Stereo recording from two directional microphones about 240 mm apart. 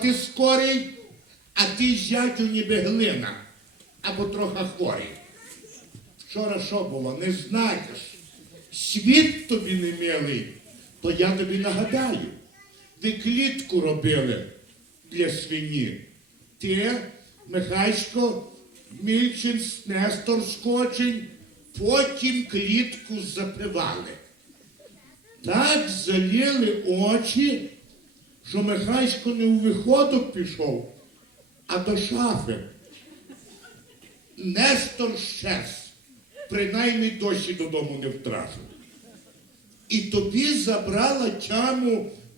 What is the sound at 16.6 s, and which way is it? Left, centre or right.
A man's voice, right.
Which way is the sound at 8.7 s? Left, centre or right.
Right.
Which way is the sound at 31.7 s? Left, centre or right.
Right.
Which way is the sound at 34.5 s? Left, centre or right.
Right.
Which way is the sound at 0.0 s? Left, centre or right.
Right.